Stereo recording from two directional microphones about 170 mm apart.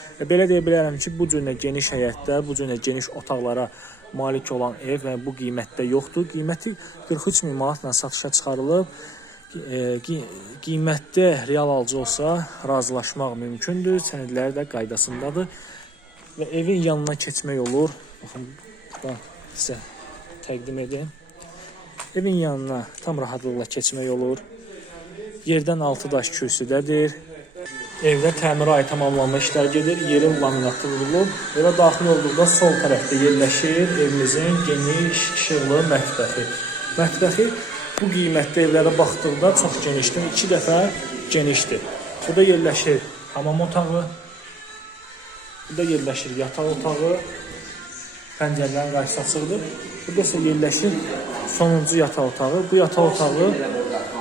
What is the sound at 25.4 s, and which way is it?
Speech, 25° left (ahead or behind).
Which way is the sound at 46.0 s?
Centre (ahead or behind).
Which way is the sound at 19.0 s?
25° left (ahead or behind).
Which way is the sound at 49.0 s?
10° left (ahead or behind).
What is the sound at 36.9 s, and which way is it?
A woman's voice, 15° left (ahead or behind).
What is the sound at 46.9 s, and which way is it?
A woman's voice, 20° left (ahead or behind).